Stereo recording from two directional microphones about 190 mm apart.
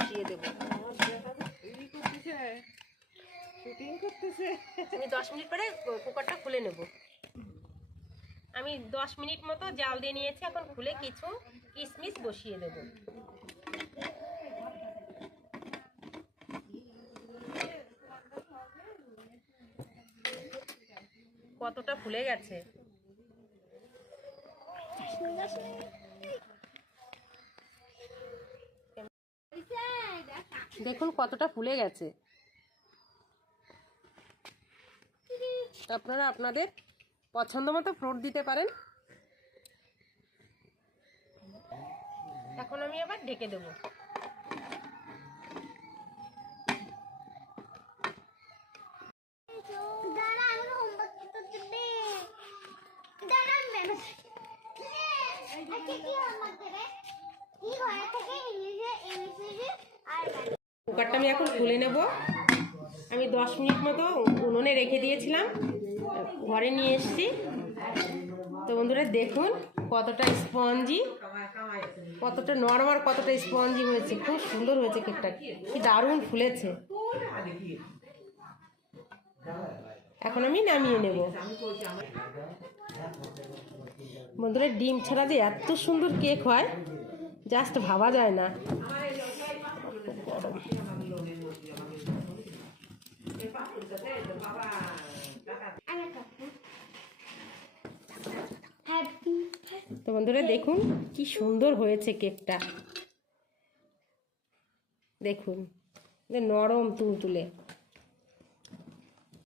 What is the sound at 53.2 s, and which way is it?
Child singing, 55° left (ahead or behind).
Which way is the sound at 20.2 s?
15° left (ahead or behind).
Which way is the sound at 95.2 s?
40° left (ahead or behind).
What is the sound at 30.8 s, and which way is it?
Speech, 20° left (ahead or behind).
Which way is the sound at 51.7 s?
65° left (ahead or behind).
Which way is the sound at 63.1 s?
40° left (ahead or behind).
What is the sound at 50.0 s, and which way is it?
Child singing, 60° left (ahead or behind).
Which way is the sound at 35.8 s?
25° left (ahead or behind).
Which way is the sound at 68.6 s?
40° left (ahead or behind).